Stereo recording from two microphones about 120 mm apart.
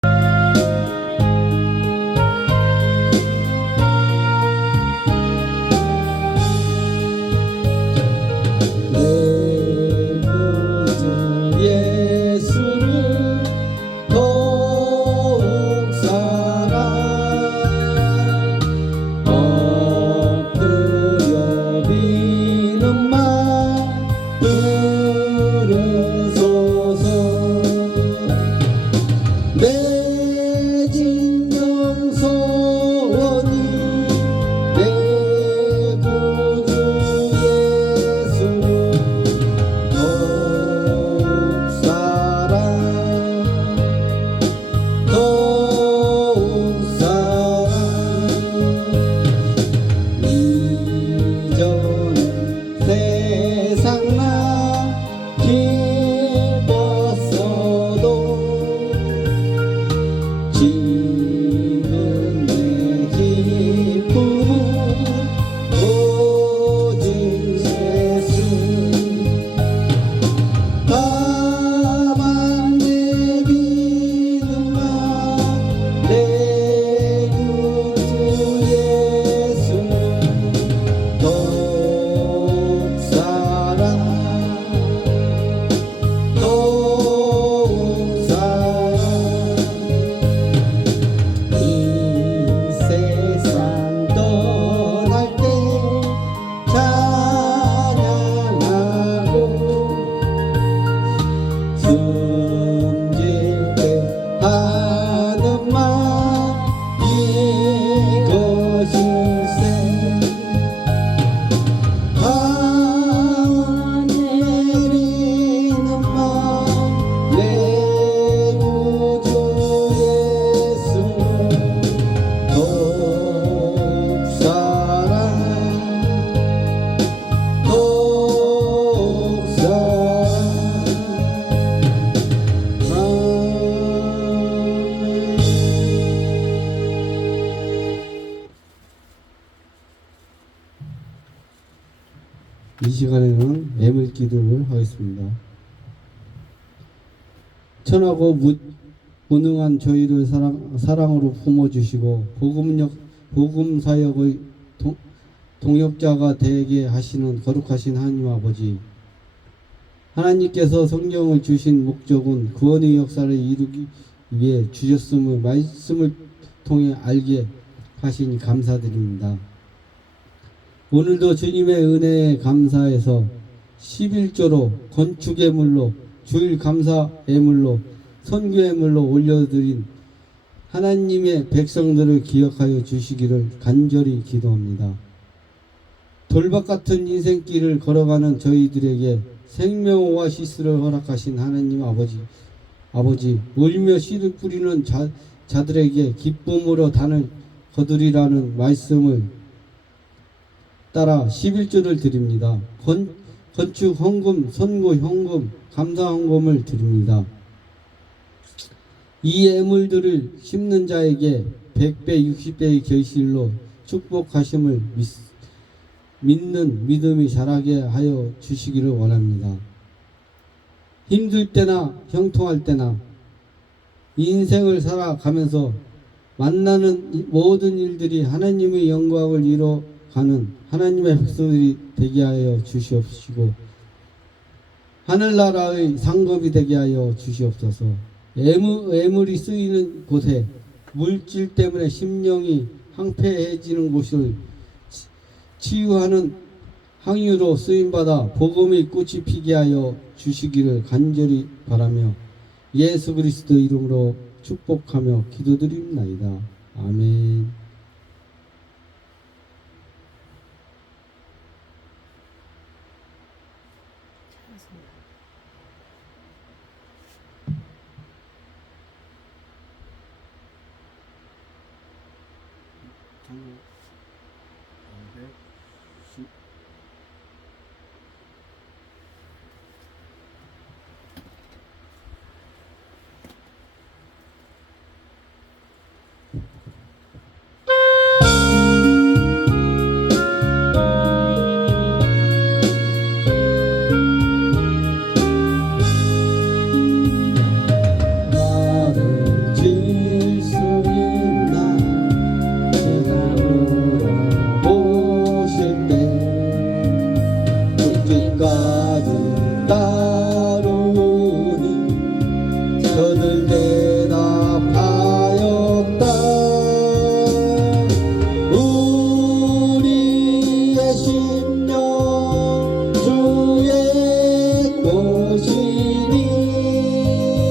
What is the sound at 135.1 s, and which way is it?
Music, 40° right (ahead or behind).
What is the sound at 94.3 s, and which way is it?
Organ, 50° left (ahead or behind).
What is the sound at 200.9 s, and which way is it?
A man's voice, 40° right (ahead or behind).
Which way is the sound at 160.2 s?
45° right (ahead or behind).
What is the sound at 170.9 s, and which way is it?
Speech, 40° right (ahead or behind).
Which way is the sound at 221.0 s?
40° right (ahead or behind).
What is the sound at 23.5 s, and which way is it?
Music, 35° right (ahead or behind).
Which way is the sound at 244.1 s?
30° right (ahead or behind).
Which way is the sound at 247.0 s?
40° right (ahead or behind).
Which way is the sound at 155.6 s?
40° right (ahead or behind).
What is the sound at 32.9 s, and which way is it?
Music, 45° right (ahead or behind).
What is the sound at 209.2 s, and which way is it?
A man's voice, 40° right (ahead or behind).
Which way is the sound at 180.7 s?
40° right (ahead or behind).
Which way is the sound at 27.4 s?
40° right (ahead or behind).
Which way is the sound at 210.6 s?
40° right (ahead or behind).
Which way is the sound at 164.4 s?
40° right (ahead or behind).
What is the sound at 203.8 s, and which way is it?
A man's voice, 40° right (ahead or behind).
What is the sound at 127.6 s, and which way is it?
Organ, 40° right (ahead or behind).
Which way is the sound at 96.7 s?
35° right (ahead or behind).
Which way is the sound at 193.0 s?
40° right (ahead or behind).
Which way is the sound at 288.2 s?
40° right (ahead or behind).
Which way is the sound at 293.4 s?
40° right (ahead or behind).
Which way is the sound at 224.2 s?
40° right (ahead or behind).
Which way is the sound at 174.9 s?
40° right (ahead or behind).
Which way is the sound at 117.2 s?
40° right (ahead or behind).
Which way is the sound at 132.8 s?
40° right (ahead or behind).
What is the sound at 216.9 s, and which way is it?
A man's voice, 40° right (ahead or behind).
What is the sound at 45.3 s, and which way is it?
Music, 40° right (ahead or behind).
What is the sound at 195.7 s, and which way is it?
A man's voice, 40° right (ahead or behind).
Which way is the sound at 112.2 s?
40° right (ahead or behind).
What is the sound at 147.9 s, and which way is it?
Speech, 40° right (ahead or behind).